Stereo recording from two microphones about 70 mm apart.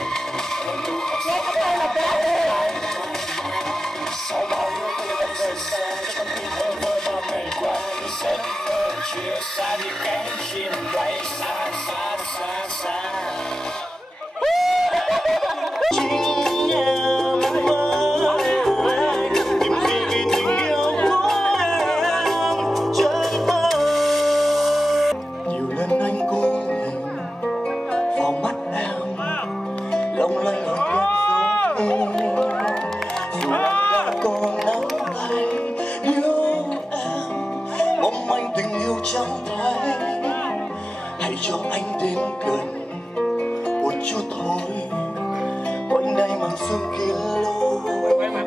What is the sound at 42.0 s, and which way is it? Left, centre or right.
Music, centre.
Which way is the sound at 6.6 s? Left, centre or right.
Centre.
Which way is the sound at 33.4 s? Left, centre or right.
Left.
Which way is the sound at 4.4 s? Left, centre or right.
Centre.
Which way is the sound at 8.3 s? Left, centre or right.
Centre.